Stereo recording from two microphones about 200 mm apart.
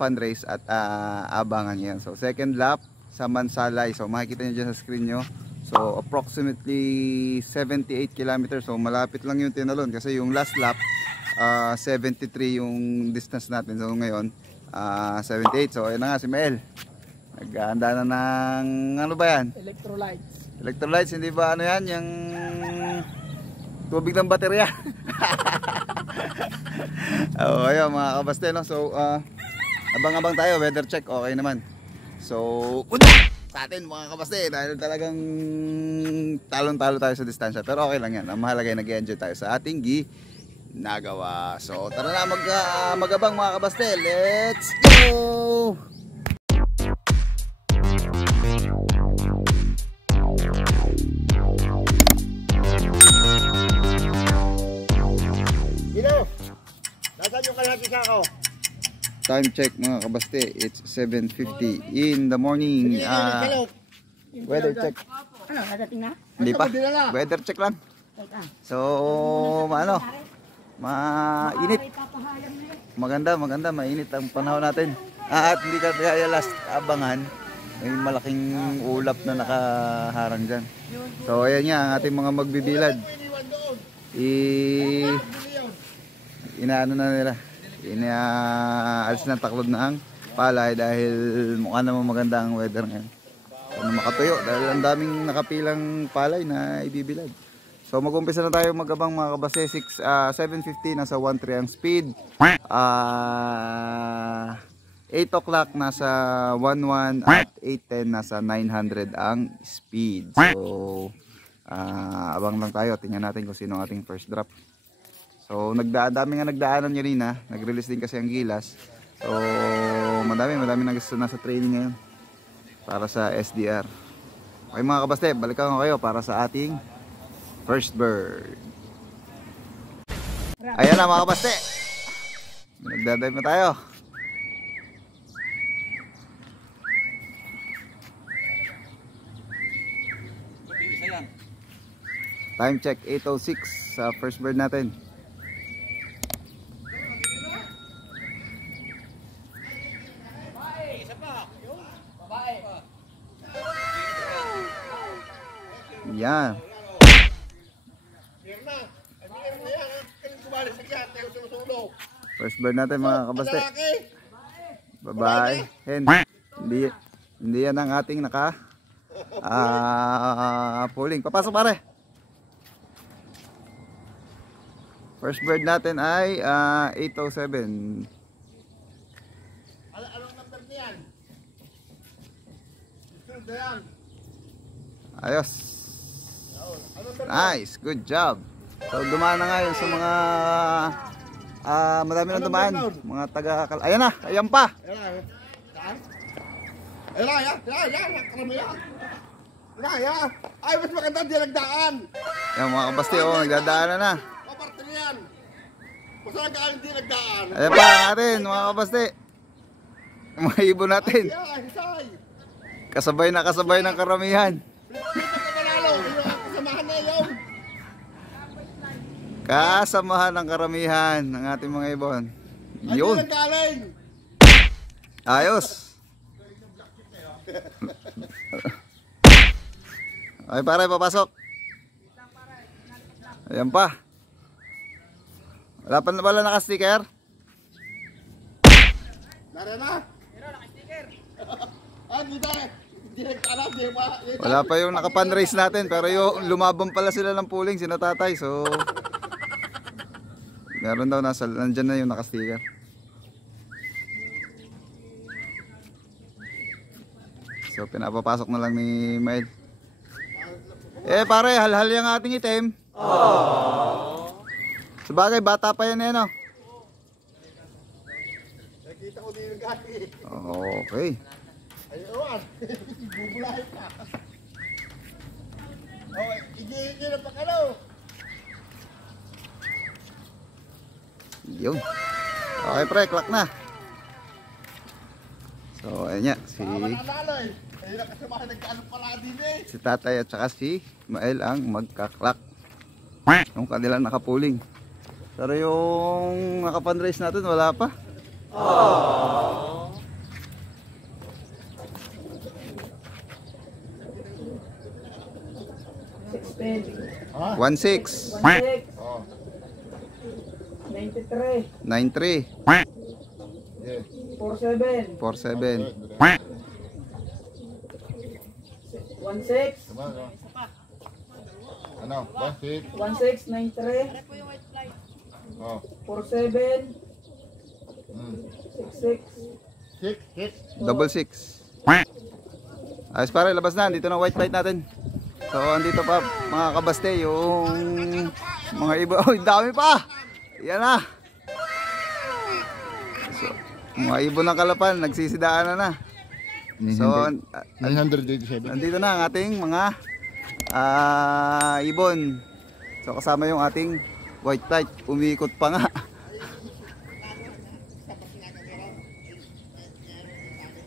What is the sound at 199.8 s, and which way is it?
A man's voice, 20° left (ahead or behind).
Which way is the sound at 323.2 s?
10° left (ahead or behind).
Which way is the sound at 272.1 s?
15° left (ahead or behind).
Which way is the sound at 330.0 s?
Centre (ahead or behind).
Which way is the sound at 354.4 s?
Centre (ahead or behind).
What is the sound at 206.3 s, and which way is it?
A man's voice, 25° left (ahead or behind).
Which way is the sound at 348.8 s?
10° left (ahead or behind).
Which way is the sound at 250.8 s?
Centre (ahead or behind).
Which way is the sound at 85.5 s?
55° left (ahead or behind).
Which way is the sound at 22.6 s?
10° left (ahead or behind).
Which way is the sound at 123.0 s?
5° right (ahead or behind).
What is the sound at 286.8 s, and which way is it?
Speech, 15° left (ahead or behind).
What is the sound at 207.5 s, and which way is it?
Speech, centre (ahead or behind).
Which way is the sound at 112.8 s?
15° right (ahead or behind).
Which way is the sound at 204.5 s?
20° left (ahead or behind).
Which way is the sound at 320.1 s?
35° right (ahead or behind).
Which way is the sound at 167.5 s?
10° right (ahead or behind).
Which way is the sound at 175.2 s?
10° right (ahead or behind).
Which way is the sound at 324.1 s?
35° right (ahead or behind).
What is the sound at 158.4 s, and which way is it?
A man's voice, 40° left (ahead or behind).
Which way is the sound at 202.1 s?
Centre (ahead or behind).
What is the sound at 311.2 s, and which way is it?
Speech, 10° left (ahead or behind).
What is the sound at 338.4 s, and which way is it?
Speech, 5° right (ahead or behind).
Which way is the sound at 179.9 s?
25° left (ahead or behind).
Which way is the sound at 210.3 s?
Centre (ahead or behind).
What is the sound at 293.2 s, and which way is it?
Speech, centre (ahead or behind).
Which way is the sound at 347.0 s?
Centre (ahead or behind).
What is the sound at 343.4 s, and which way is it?
Music, 50° left (ahead or behind).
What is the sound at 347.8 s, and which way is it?
A man's voice, 55° left (ahead or behind).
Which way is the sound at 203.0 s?
Centre (ahead or behind).